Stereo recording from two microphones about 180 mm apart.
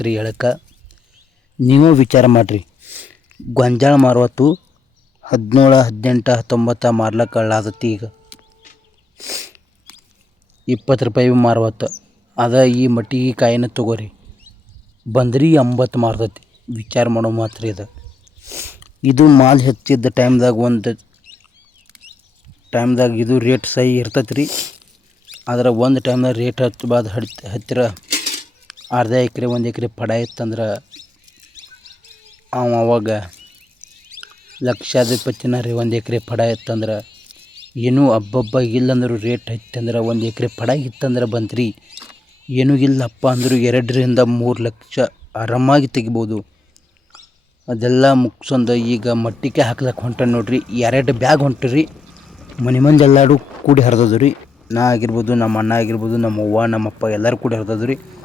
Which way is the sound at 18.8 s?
40° left (ahead or behind).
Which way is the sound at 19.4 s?
30° left (ahead or behind).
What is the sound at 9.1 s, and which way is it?
Sneeze, 15° right (ahead or behind).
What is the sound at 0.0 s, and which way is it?
Speech, 5° right (ahead or behind).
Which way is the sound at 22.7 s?
10° left (ahead or behind).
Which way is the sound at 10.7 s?
5° right (ahead or behind).